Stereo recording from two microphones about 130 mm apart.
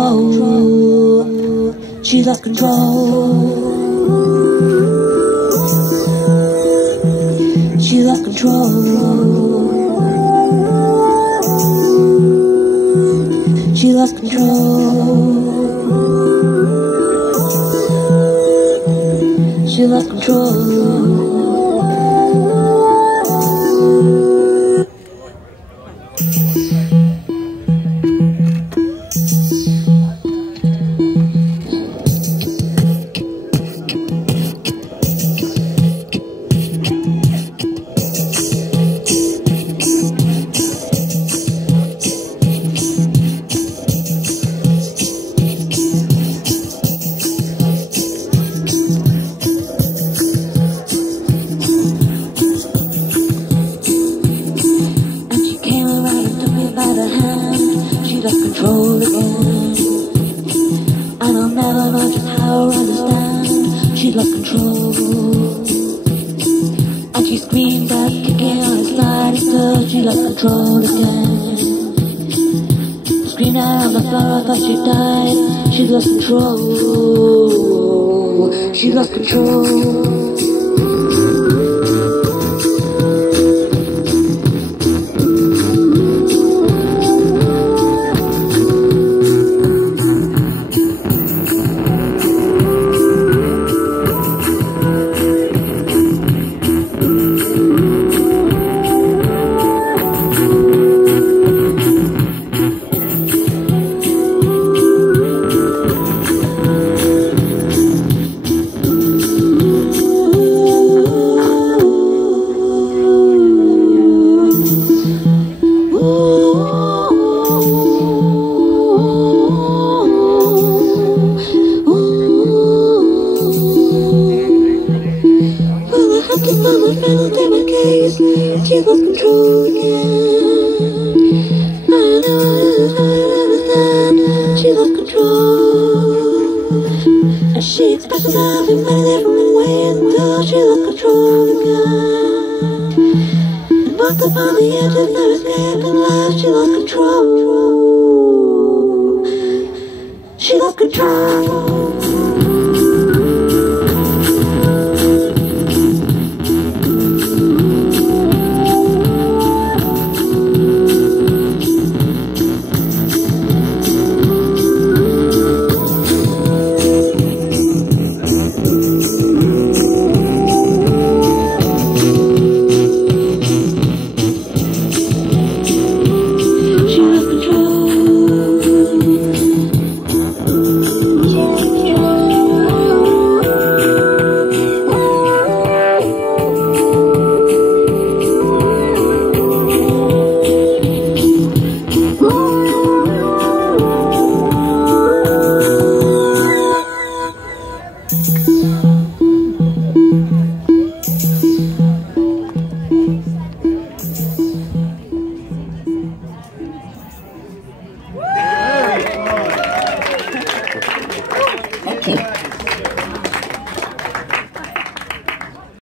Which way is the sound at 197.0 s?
50° right (ahead or behind).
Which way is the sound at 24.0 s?
25° right (ahead or behind).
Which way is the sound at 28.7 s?
25° right (ahead or behind).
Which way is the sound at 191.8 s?
35° right (ahead or behind).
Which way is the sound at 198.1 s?
20° right (ahead or behind).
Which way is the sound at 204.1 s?
20° right (ahead or behind).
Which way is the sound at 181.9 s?
60° right (ahead or behind).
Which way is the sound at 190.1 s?
45° right (ahead or behind).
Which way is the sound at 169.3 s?
20° right (ahead or behind).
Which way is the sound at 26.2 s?
5° right (ahead or behind).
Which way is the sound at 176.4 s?
5° right (ahead or behind).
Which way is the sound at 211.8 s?
15° right (ahead or behind).